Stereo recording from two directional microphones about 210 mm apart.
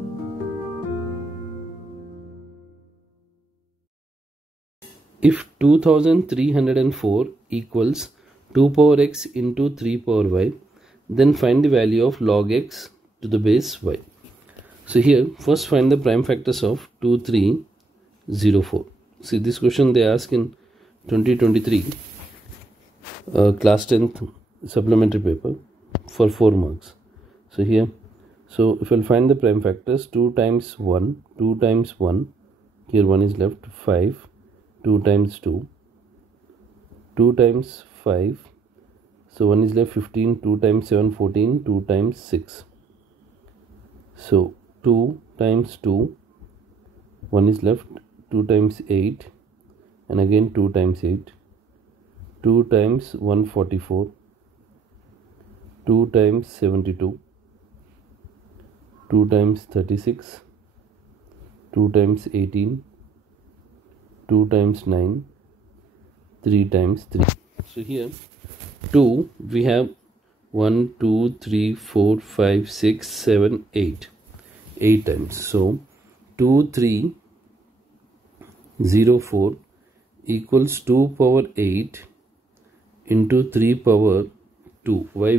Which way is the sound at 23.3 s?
Centre (ahead or behind).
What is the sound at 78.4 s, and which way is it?
Speech, 15° right (ahead or behind).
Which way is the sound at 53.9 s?
25° right (ahead or behind).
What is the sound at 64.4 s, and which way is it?
Speech, 5° right (ahead or behind).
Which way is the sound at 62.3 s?
5° right (ahead or behind).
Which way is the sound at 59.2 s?
5° right (ahead or behind).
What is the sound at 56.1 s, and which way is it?
Speech, 5° right (ahead or behind).